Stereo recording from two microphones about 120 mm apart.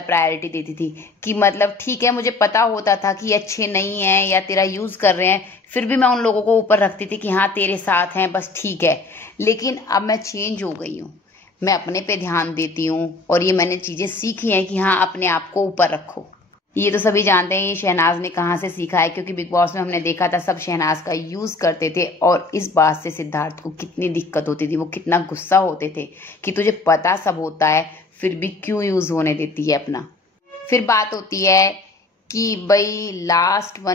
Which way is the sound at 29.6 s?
30° left (ahead or behind).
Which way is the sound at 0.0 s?
20° left (ahead or behind).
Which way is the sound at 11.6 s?
30° left (ahead or behind).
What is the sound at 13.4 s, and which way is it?
A woman's voice, 25° left (ahead or behind).